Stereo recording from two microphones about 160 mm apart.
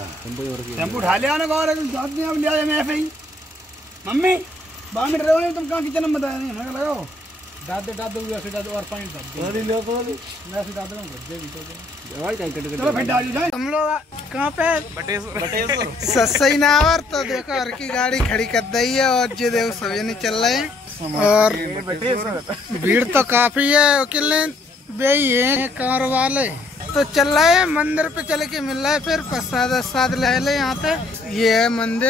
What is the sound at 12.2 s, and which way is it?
Speech, 5° right (ahead or behind).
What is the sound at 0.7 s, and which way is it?
Speech, 5° right (ahead or behind).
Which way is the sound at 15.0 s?
20° right (ahead or behind).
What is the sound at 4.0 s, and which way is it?
Speech, 15° right (ahead or behind).